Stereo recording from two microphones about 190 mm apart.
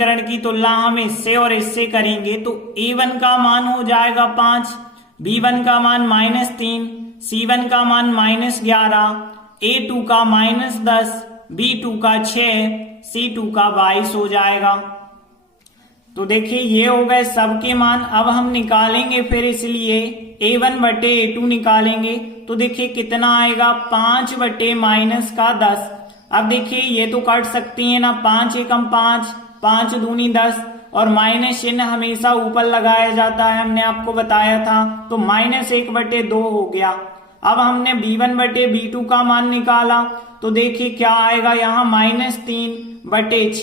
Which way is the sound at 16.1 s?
25° left (ahead or behind).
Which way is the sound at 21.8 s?
25° left (ahead or behind).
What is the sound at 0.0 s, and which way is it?
Speech, 30° left (ahead or behind).